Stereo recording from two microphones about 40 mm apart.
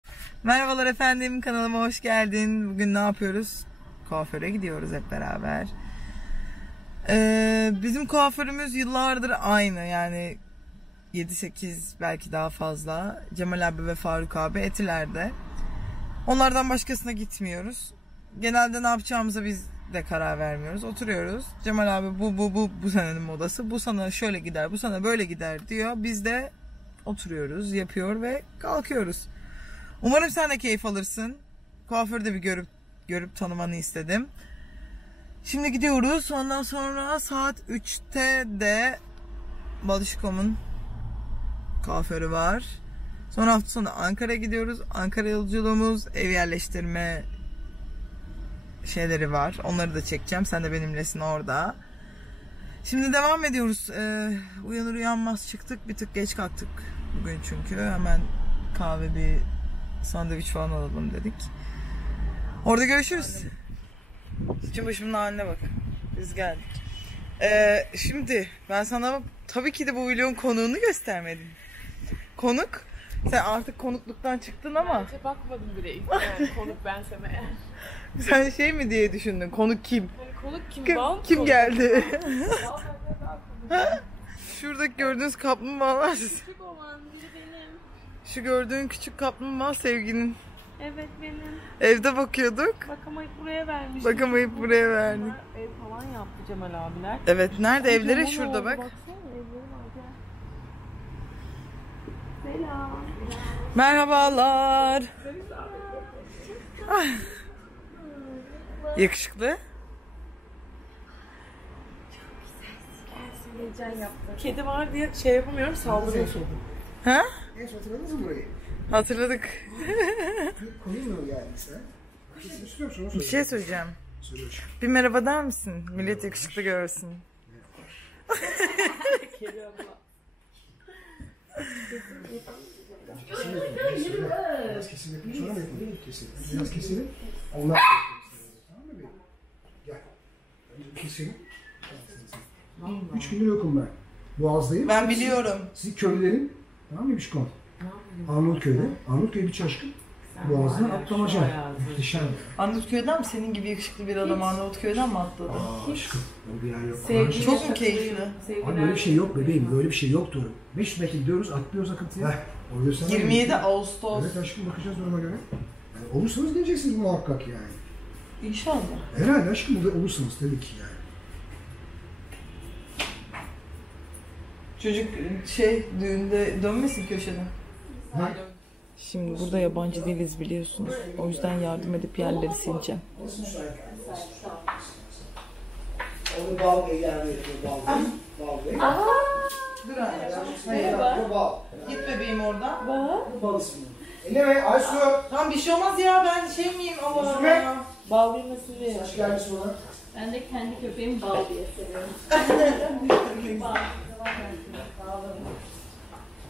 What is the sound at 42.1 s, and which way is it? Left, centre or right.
Speech, right.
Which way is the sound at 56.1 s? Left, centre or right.
Right.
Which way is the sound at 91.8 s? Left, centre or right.
Centre.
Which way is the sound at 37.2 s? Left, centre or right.
Centre.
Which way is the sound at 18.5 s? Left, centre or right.
Right.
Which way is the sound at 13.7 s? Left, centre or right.
Centre.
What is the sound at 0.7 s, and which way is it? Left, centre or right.
A man's voice, right.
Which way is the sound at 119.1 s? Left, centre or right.
Right.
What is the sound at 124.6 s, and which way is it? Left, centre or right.
Speech, right.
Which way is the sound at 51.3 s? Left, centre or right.
Right.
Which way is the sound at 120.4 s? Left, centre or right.
Right.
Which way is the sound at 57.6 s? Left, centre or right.
Right.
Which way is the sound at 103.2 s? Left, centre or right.
Right.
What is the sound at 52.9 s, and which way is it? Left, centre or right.
Speech, right.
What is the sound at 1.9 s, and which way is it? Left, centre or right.
Speech, right.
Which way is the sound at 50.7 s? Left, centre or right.
Centre.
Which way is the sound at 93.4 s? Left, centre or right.
Centre.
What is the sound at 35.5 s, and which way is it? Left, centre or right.
Speech, right.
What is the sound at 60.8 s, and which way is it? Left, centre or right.
Speech, right.